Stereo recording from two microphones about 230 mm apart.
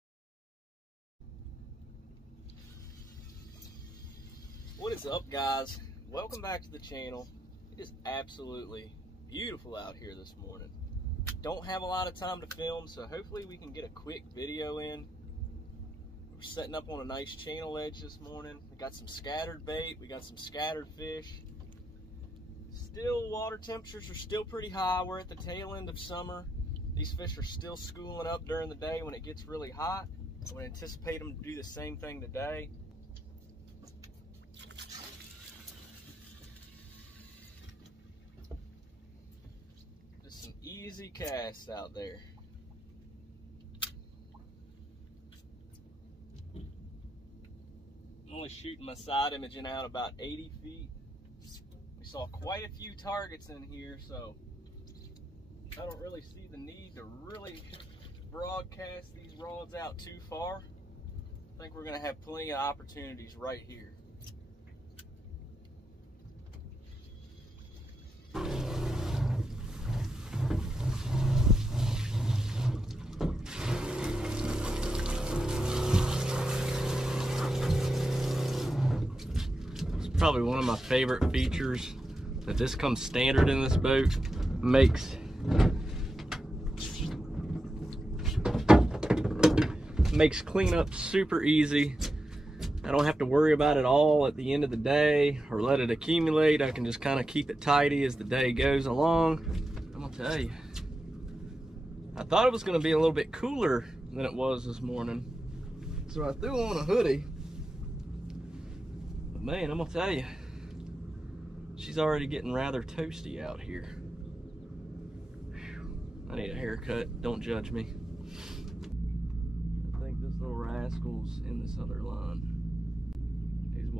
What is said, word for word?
What is up, guys? Welcome back to the channel. It is absolutely beautiful out here this morning. Don't have a lot of time to film, so hopefully we can get a quick video in. We're setting up on a nice channel edge this morning. We got some scattered bait, we got some scattered fish. Still, water temperatures are still pretty high. We're at the tail end of summer. These fish are still schooling up during the day when it gets really hot. I would anticipate them to do the same thing today. Just some easy casts out there. I'm only shooting my side imaging out about eighty feet. We saw quite a few targets in here, so I don't really see the need to really broadcast these rods out too far. I think we're going to have plenty of opportunities right here. Probably one of my favorite features that this comes standard in this boat. Makes makes cleanup super easy. I don't have to worry about it all at the end of the day or let it accumulate. I can just kind of keep it tidy as the day goes along. I'm gonna tell you, I thought it was gonna be a little bit cooler than it was this morning, so I threw on a hoodie. Man, I'm gonna tell you, she's already getting rather toasty out here. Whew. I need a haircut, don't judge me. I think this little rascal's in this other line. He's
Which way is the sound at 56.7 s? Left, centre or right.
Centre.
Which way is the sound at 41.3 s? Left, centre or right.
Centre.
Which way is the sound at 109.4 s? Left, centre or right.
Centre.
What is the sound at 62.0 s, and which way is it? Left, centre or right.
Speech, centre.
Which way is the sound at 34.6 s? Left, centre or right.
Right.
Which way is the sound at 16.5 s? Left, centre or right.
Centre.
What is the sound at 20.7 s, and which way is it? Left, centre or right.
Speech, centre.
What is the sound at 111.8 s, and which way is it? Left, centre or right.
Speech, centre.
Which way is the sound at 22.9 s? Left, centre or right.
Centre.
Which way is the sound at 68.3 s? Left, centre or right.
Centre.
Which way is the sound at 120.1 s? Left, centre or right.
Centre.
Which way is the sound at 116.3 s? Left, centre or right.
Centre.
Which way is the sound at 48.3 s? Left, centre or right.
Left.